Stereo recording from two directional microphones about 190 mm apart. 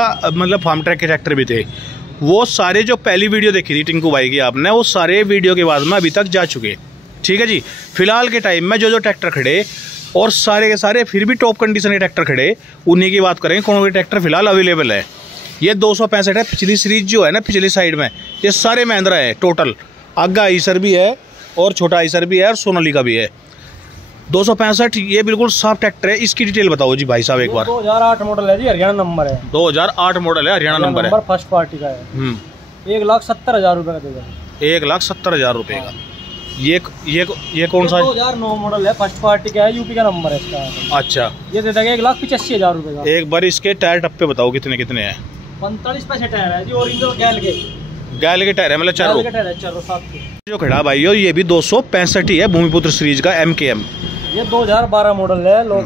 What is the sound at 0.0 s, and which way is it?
A man's voice, 5° right (ahead or behind).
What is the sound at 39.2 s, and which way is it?
Speech, 25° right (ahead or behind).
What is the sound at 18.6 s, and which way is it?
Speech, 5° right (ahead or behind).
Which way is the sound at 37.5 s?
5° right (ahead or behind).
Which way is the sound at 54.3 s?
35° right (ahead or behind).